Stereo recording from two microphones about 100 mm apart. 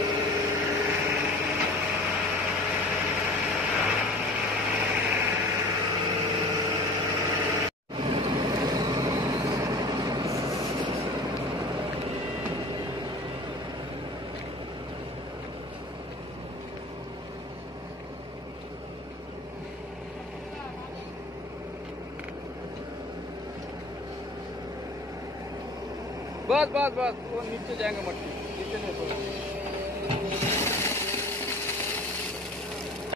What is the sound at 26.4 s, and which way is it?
Speech, 5° right (ahead or behind).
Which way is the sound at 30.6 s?
25° left (ahead or behind).